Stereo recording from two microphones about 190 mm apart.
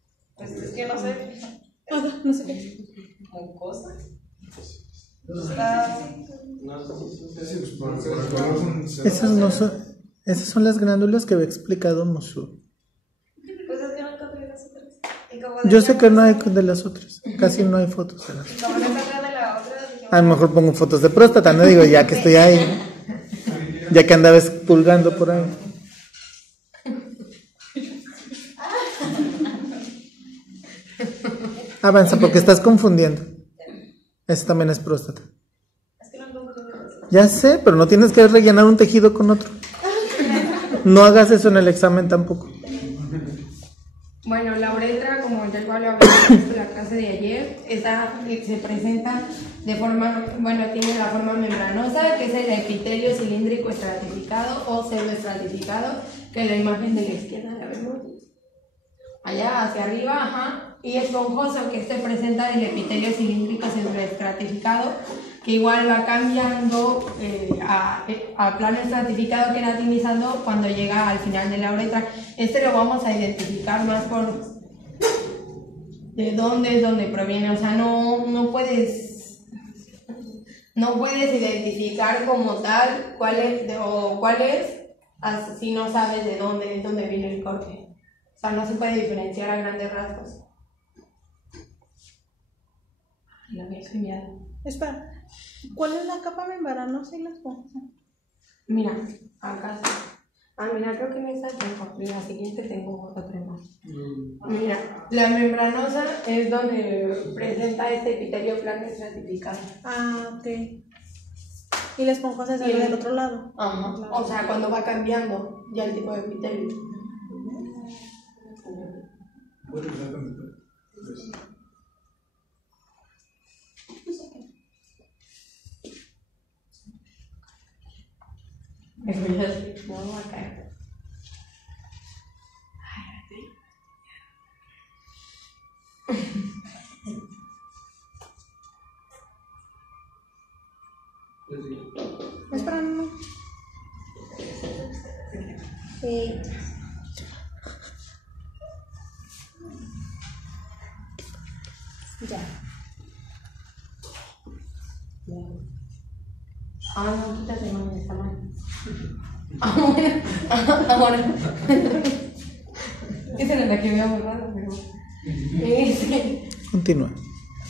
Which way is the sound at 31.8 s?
15° left (ahead or behind).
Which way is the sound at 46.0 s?
20° left (ahead or behind).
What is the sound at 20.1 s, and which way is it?
A man's voice, 10° left (ahead or behind).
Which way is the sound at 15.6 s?
10° left (ahead or behind).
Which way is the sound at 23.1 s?
55° left (ahead or behind).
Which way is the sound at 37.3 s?
10° left (ahead or behind).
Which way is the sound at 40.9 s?
10° left (ahead or behind).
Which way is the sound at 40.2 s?
55° left (ahead or behind).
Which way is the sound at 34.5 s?
15° left (ahead or behind).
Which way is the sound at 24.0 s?
10° left (ahead or behind).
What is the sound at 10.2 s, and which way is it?
A man's voice, 15° left (ahead or behind).